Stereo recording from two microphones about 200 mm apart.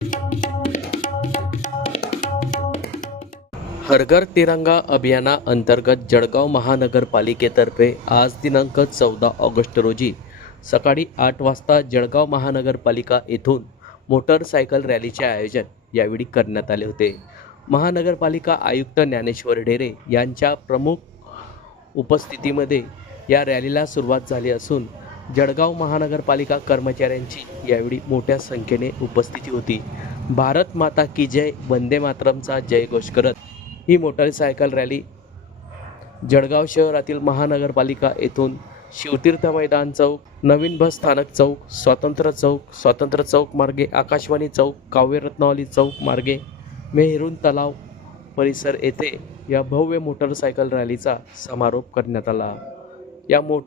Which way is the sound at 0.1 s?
40° left (ahead or behind).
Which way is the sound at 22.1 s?
45° left (ahead or behind).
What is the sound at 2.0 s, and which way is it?
Music, 50° left (ahead or behind).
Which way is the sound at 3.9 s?
50° left (ahead or behind).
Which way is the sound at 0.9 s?
40° left (ahead or behind).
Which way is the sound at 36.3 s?
45° left (ahead or behind).